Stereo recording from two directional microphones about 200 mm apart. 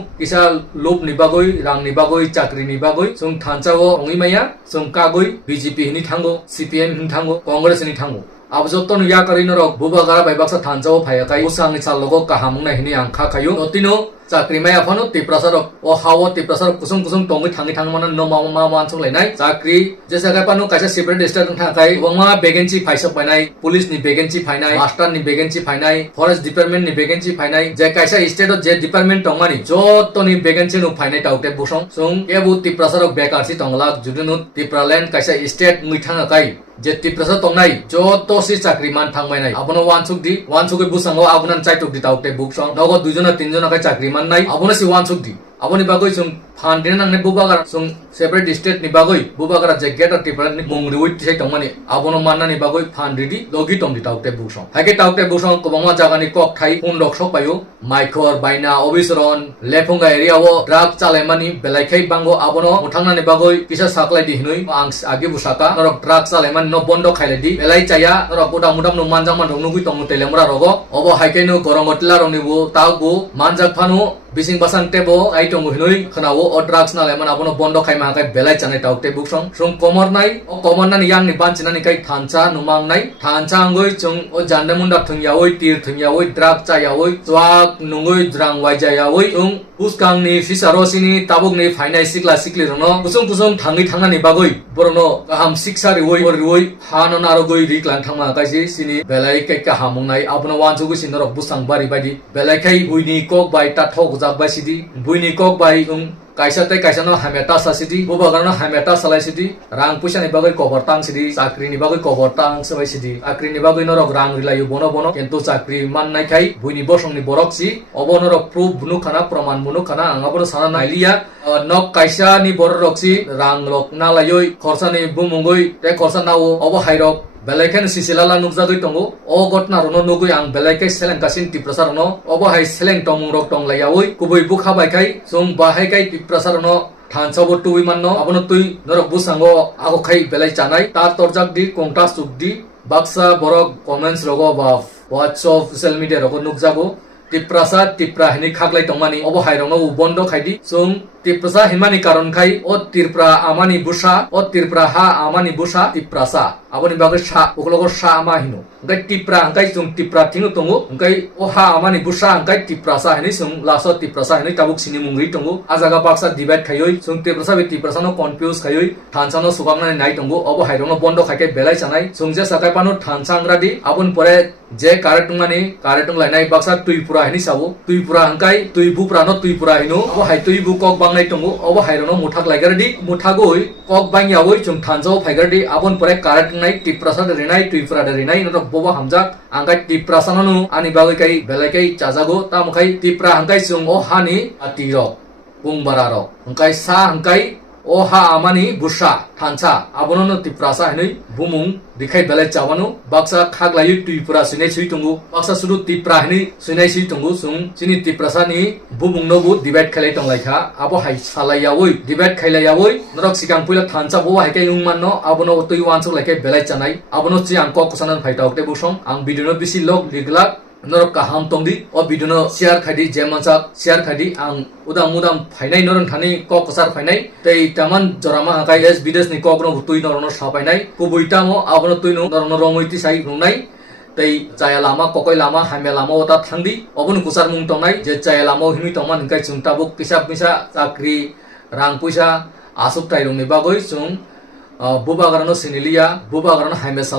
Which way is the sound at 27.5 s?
15° left (ahead or behind).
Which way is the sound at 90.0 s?
15° left (ahead or behind).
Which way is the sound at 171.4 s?
15° left (ahead or behind).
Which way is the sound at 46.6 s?
15° left (ahead or behind).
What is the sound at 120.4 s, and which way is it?
Speech, 15° left (ahead or behind).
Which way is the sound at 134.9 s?
15° left (ahead or behind).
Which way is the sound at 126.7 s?
15° left (ahead or behind).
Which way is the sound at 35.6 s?
15° left (ahead or behind).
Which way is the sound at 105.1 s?
15° left (ahead or behind).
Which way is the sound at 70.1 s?
15° left (ahead or behind).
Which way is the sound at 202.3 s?
20° left (ahead or behind).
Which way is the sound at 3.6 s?
15° left (ahead or behind).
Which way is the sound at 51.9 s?
15° left (ahead or behind).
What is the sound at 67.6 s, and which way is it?
Speech, 15° left (ahead or behind).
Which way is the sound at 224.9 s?
15° left (ahead or behind).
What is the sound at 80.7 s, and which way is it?
Speech, 15° left (ahead or behind).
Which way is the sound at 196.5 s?
15° left (ahead or behind).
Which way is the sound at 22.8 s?
15° left (ahead or behind).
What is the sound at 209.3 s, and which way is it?
A man's voice, 15° left (ahead or behind).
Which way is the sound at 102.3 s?
15° left (ahead or behind).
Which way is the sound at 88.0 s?
15° left (ahead or behind).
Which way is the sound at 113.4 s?
15° left (ahead or behind).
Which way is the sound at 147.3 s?
15° left (ahead or behind).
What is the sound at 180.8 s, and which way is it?
Speech, 15° left (ahead or behind).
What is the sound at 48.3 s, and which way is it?
A man's voice, 15° left (ahead or behind).